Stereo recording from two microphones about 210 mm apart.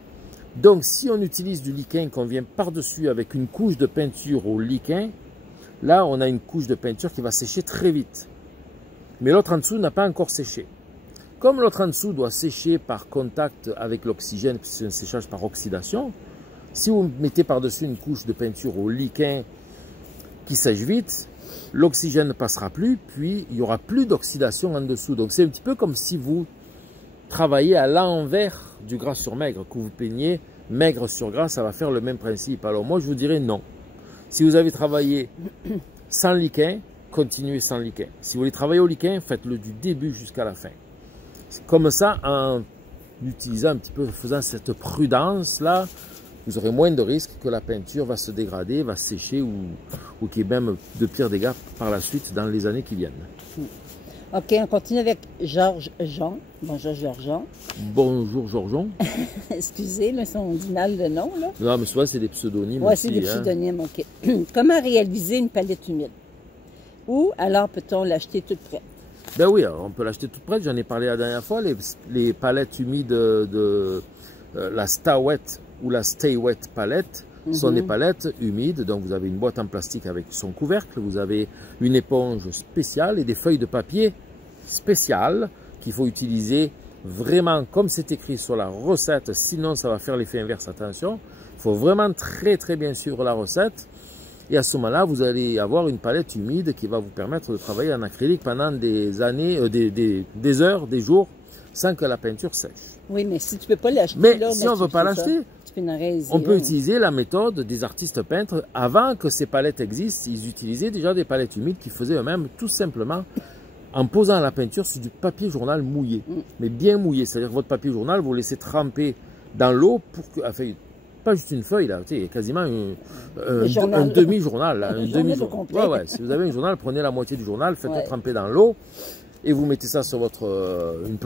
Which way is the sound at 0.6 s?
10° right (ahead or behind).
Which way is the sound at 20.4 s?
10° right (ahead or behind).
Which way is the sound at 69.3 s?
10° right (ahead or behind).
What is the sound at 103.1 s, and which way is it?
Speech, 15° left (ahead or behind).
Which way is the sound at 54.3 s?
15° left (ahead or behind).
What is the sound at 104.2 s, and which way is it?
Speech, 10° right (ahead or behind).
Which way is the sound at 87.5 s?
10° right (ahead or behind).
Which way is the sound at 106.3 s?
10° right (ahead or behind).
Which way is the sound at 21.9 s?
10° right (ahead or behind).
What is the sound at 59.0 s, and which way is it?
Speech, 15° left (ahead or behind).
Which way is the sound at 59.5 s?
35° left (ahead or behind).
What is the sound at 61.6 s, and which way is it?
Speech, 10° right (ahead or behind).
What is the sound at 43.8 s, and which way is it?
Speech, 10° right (ahead or behind).